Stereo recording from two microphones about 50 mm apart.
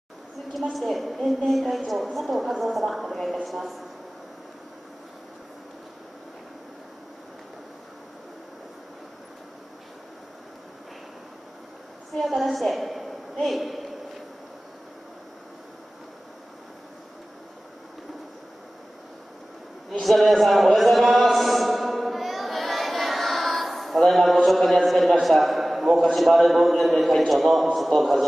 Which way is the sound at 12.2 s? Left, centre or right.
Centre.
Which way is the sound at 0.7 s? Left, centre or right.
Centre.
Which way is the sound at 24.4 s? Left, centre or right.
Centre.